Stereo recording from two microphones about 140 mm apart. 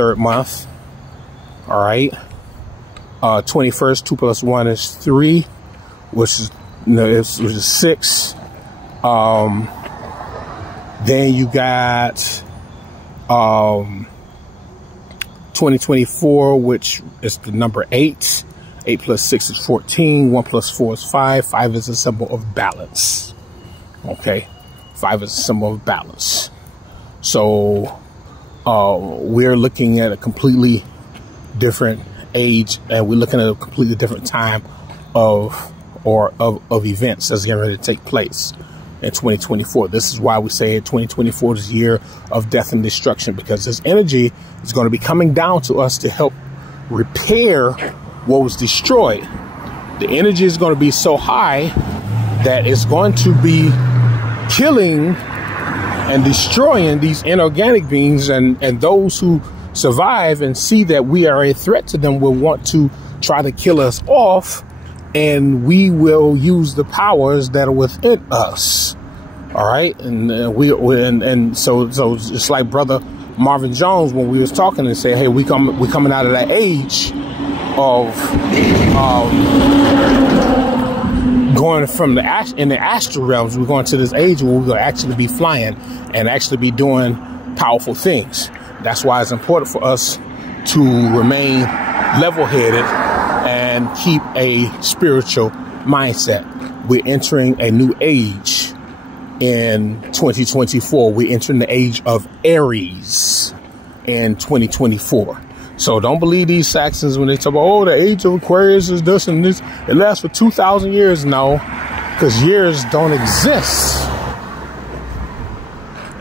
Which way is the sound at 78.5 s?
50° left (ahead or behind).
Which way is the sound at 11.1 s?
25° left (ahead or behind).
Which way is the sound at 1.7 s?
20° left (ahead or behind).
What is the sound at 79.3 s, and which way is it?
Speech, 40° left (ahead or behind).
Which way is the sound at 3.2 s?
30° left (ahead or behind).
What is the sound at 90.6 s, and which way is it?
Speech, 35° left (ahead or behind).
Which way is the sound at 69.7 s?
25° left (ahead or behind).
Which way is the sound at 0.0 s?
30° left (ahead or behind).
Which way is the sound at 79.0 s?
25° left (ahead or behind).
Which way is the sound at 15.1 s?
15° left (ahead or behind).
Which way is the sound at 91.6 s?
60° left (ahead or behind).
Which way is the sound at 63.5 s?
10° left (ahead or behind).